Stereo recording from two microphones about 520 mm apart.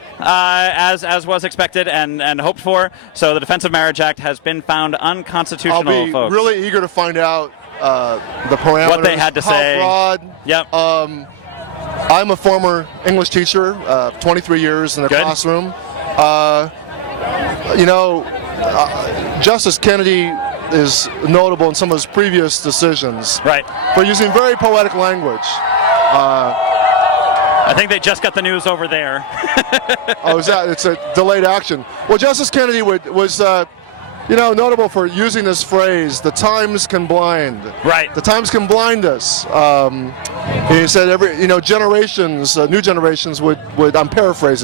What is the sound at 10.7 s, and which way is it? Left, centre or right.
A man's voice, right.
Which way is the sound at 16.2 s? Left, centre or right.
Right.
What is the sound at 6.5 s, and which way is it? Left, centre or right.
Speech, right.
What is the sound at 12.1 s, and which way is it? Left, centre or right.
Speech, right.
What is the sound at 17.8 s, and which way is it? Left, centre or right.
Speech, right.